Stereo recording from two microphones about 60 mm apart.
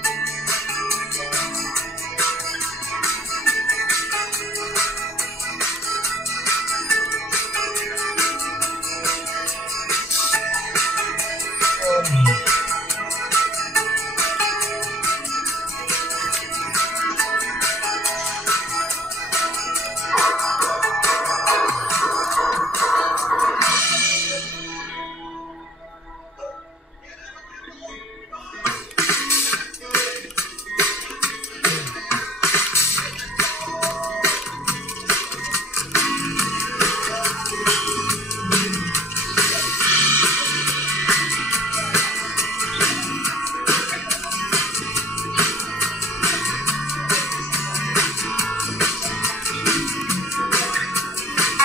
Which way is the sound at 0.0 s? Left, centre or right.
Left.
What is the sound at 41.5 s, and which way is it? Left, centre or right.
Music, left.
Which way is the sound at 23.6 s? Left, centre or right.
Left.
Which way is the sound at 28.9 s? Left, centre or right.
Left.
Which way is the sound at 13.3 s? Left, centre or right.
Left.